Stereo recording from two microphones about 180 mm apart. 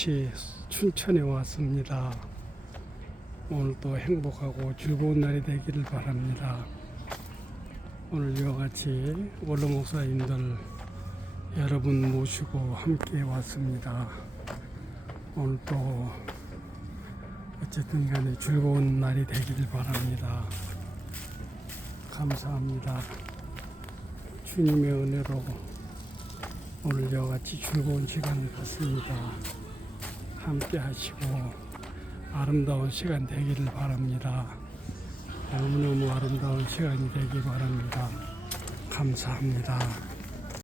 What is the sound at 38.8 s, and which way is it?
A man's voice, 10° right (ahead or behind).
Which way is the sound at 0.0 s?
5° right (ahead or behind).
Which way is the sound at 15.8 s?
15° right (ahead or behind).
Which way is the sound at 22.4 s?
10° right (ahead or behind).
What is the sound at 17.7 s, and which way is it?
Speech, 15° right (ahead or behind).